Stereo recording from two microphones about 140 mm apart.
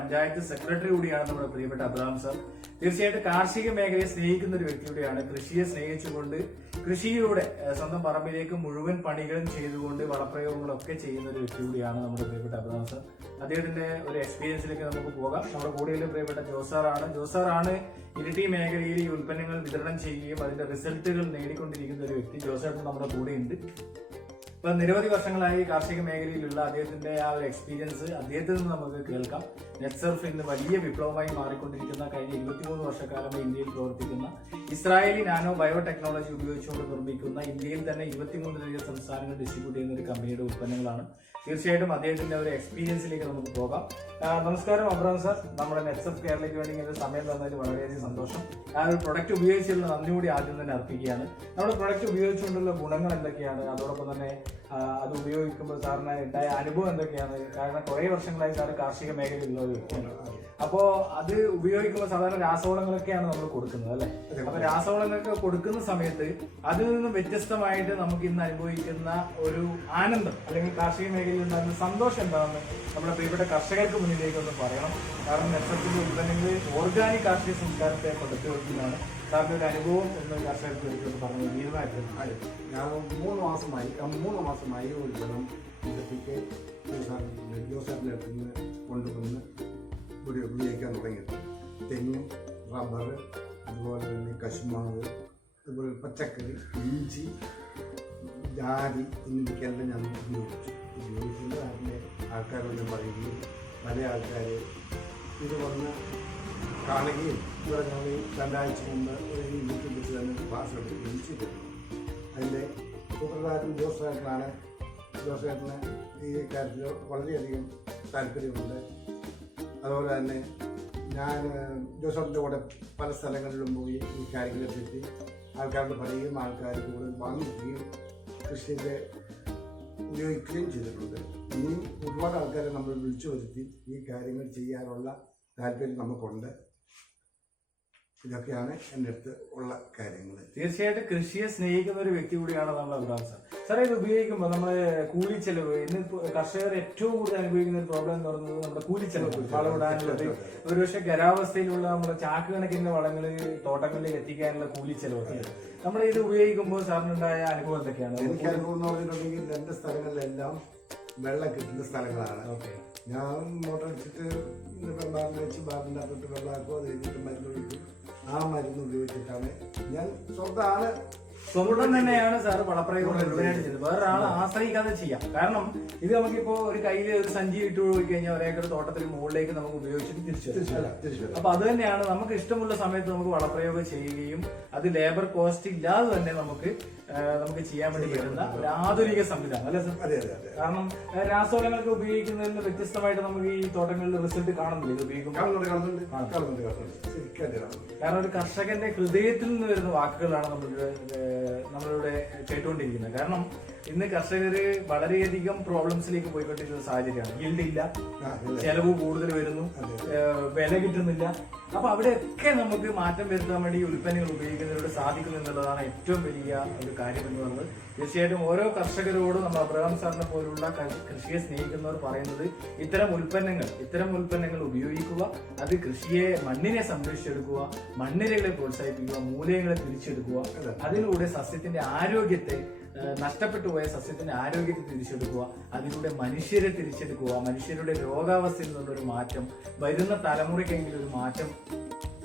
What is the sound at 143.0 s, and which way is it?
Speech, centre (ahead or behind).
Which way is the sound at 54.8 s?
Centre (ahead or behind).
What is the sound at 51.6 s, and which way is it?
Speech, centre (ahead or behind).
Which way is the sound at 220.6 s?
Centre (ahead or behind).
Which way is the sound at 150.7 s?
Centre (ahead or behind).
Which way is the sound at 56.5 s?
Centre (ahead or behind).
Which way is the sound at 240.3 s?
Centre (ahead or behind).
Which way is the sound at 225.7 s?
Centre (ahead or behind).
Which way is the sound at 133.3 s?
10° left (ahead or behind).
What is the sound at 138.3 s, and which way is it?
Speech, 5° left (ahead or behind).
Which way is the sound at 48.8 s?
Centre (ahead or behind).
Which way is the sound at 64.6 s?
Centre (ahead or behind).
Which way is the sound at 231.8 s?
Centre (ahead or behind).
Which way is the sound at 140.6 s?
15° right (ahead or behind).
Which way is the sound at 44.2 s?
Centre (ahead or behind).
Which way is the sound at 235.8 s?
Centre (ahead or behind).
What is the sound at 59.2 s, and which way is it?
Speech, centre (ahead or behind).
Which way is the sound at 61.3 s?
Centre (ahead or behind).